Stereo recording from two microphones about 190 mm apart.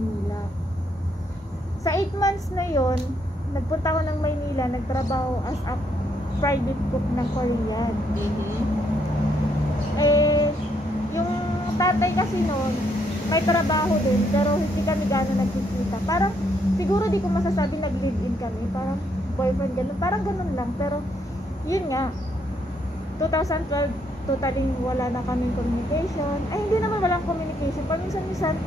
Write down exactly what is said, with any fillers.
Maynila. Sa eight months na yon, nagpunta ako ng Maynila, nagtrabaho as a private cook ng Korean. Mm-hmm. Eh, yung tatay kasi noon, may trabaho din, pero hindi kami gano'n nagkikita. Parang, siguro di ko masasabi nag-live-in kami, parang boyfriend gano'n, parang gano'n lang. Pero, yun nga, twenty twelve, totally wala na kaming communication. Ay, hindi naman walang communication. Paminsan-minsan,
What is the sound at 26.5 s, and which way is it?
A woman's voice, 15° left (ahead or behind).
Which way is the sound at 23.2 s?
20° left (ahead or behind).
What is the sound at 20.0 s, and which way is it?
A woman's voice, 20° left (ahead or behind).